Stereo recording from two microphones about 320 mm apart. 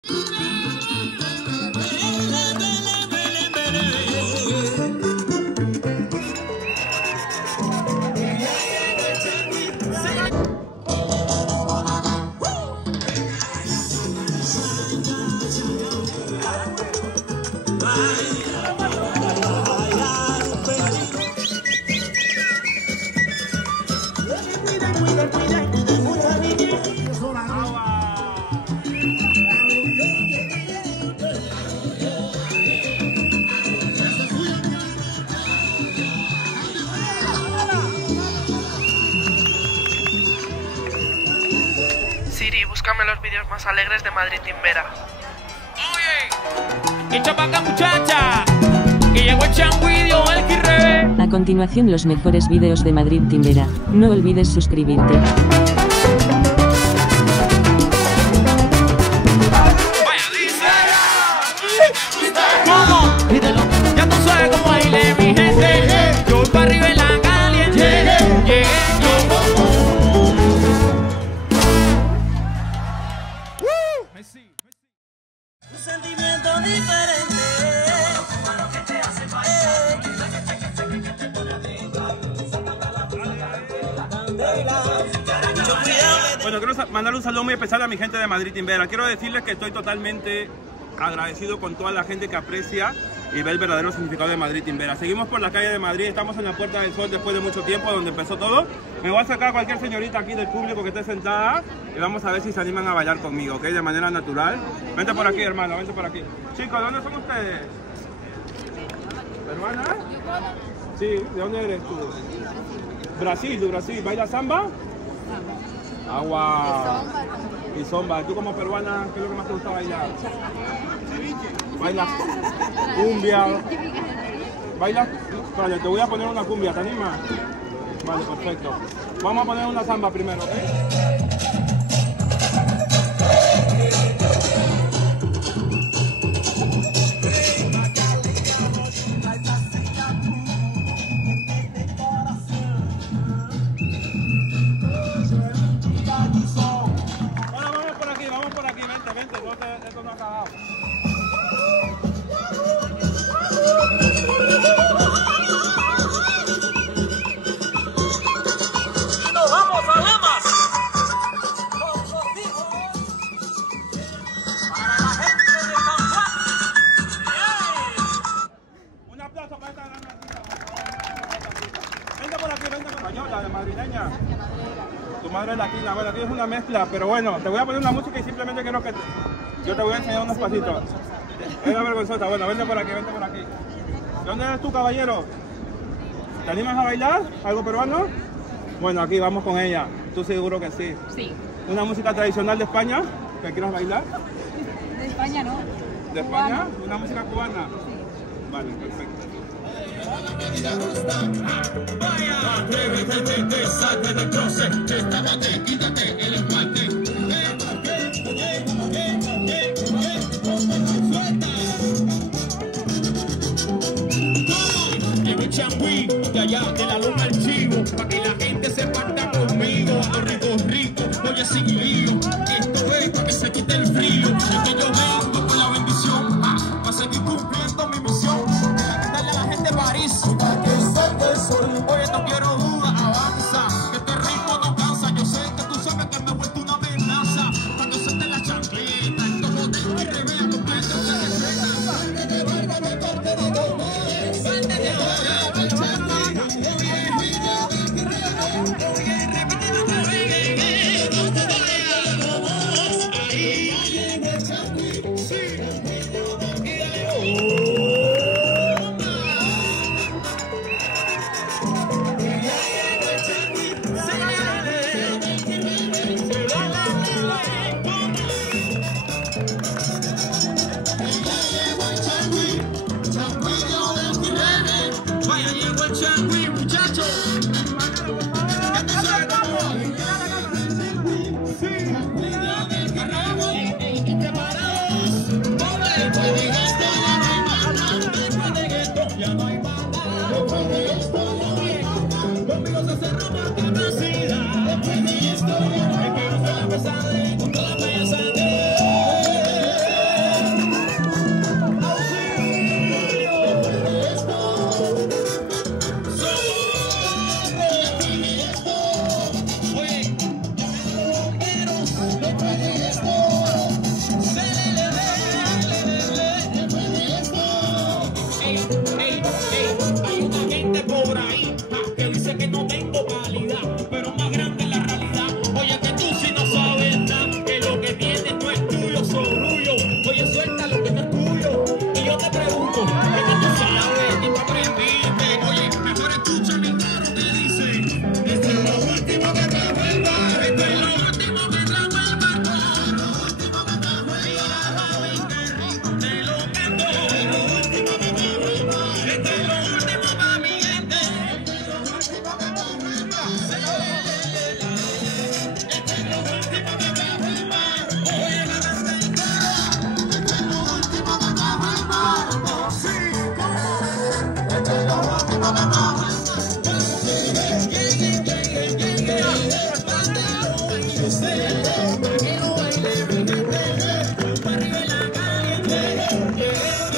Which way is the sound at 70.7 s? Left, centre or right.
Centre.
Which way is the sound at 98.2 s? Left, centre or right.
Right.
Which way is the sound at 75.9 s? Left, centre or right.
Right.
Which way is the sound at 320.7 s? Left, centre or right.
Right.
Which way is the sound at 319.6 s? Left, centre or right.
Centre.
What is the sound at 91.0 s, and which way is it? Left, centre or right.
A man's voice, centre.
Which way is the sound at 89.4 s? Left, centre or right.
Right.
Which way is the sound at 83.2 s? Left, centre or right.
Right.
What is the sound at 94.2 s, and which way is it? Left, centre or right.
Speech, right.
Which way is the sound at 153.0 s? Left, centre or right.
Right.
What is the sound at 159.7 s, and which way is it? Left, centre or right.
Music, centre.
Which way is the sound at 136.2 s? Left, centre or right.
Right.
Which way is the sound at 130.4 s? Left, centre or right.
Right.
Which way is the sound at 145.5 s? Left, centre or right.
Centre.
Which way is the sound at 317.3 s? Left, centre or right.
Centre.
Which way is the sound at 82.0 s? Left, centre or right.
Centre.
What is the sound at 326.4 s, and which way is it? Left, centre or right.
Music, centre.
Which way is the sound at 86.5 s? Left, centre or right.
Centre.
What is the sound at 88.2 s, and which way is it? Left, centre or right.
A man's voice, centre.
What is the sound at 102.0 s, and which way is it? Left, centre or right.
A man's voice, centre.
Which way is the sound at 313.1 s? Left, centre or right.
Centre.